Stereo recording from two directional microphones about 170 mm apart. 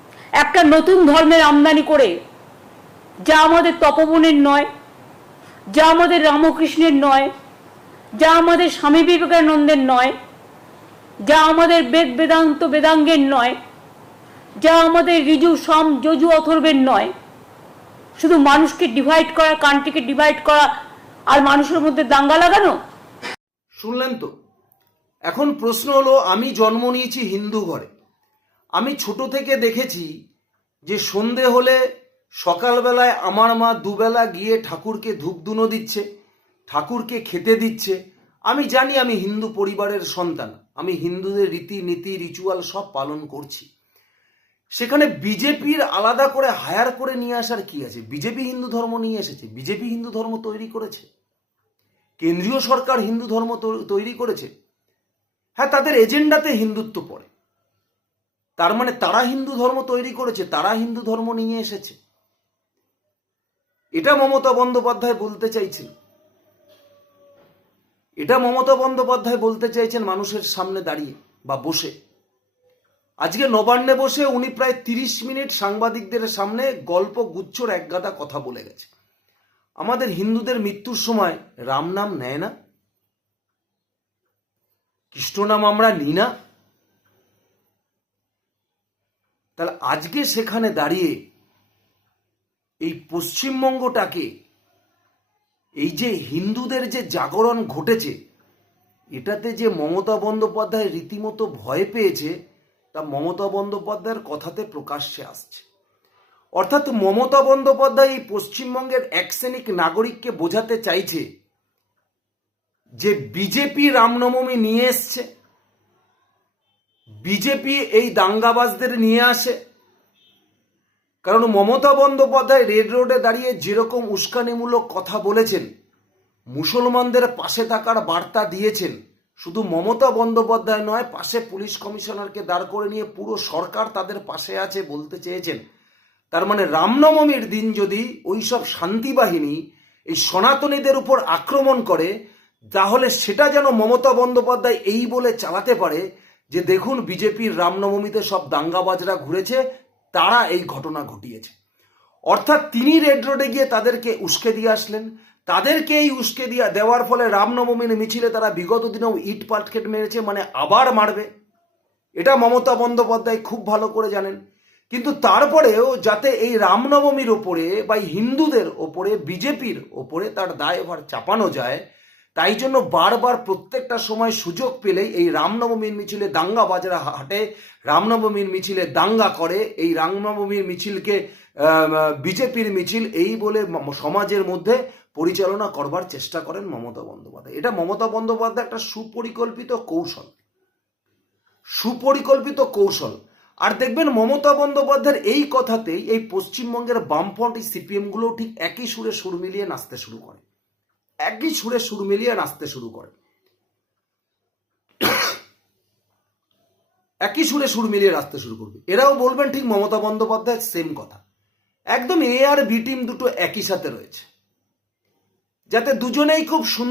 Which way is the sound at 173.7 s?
15° left (ahead or behind).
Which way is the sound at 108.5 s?
15° left (ahead or behind).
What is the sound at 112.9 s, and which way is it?
A man's voice, 15° left (ahead or behind).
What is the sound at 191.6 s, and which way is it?
Speech, 15° left (ahead or behind).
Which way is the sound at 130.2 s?
15° left (ahead or behind).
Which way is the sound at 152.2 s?
15° left (ahead or behind).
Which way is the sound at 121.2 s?
15° left (ahead or behind).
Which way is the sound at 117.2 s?
15° left (ahead or behind).